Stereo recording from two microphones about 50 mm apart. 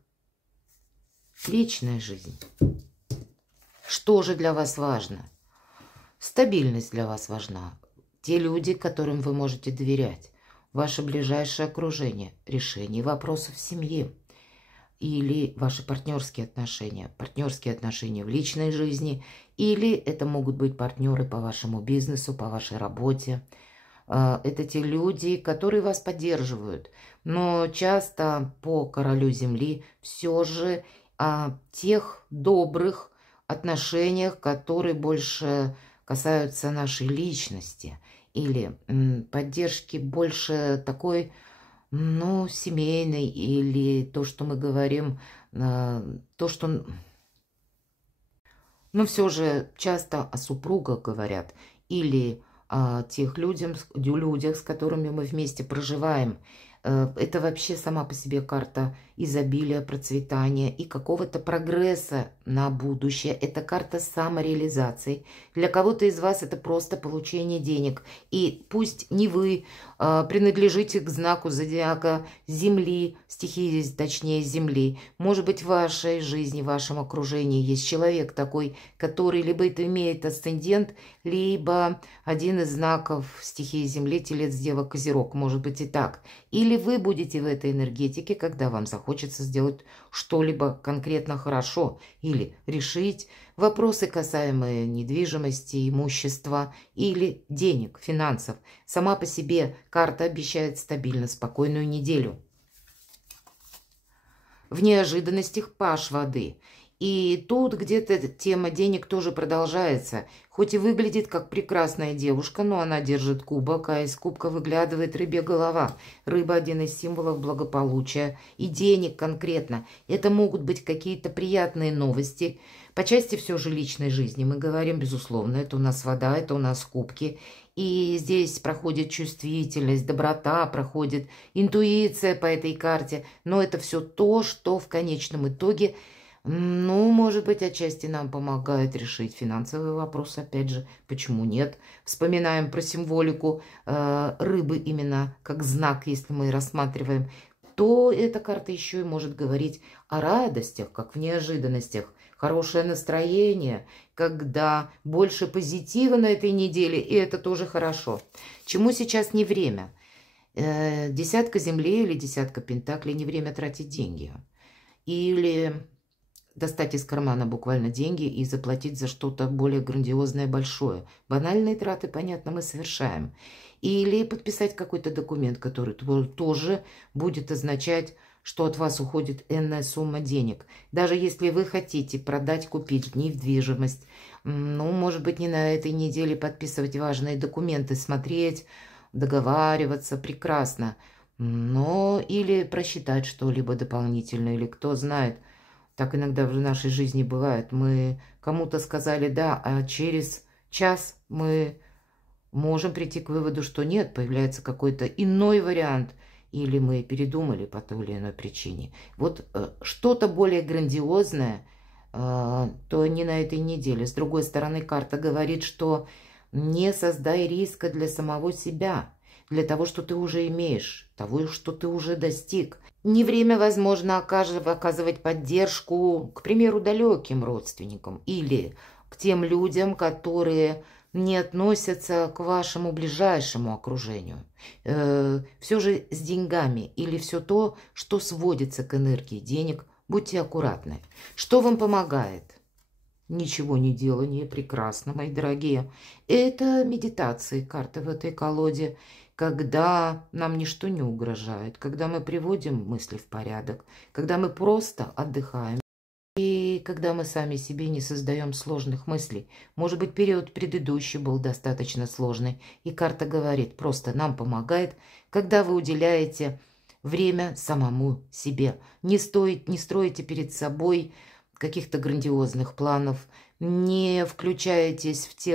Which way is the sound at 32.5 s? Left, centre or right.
Centre.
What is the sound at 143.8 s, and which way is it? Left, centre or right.
Speech, right.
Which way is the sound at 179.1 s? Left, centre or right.
Right.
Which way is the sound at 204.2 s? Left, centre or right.
Centre.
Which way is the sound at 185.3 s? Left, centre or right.
Centre.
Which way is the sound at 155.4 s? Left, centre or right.
Right.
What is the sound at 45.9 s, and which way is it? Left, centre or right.
Speech, left.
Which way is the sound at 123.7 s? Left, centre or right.
Centre.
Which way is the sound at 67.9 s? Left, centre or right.
Centre.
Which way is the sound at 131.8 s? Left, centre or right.
Right.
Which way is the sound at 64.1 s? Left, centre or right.
Right.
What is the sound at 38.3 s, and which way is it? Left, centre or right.
Speech, left.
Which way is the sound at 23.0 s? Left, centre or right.
Left.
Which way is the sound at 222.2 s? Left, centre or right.
Right.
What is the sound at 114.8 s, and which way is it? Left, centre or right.
Speech, centre.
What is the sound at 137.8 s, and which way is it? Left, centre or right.
Speech, centre.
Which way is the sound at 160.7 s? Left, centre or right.
Centre.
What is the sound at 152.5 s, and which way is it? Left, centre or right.
Speech, right.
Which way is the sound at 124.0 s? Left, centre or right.
Centre.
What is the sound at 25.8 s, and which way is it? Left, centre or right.
Speech, centre.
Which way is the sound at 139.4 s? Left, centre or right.
Centre.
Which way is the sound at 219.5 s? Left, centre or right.
Centre.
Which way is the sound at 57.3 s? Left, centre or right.
Centre.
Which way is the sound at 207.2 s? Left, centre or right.
Right.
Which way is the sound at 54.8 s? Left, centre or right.
Right.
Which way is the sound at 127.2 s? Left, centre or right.
Centre.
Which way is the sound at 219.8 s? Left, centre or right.
Right.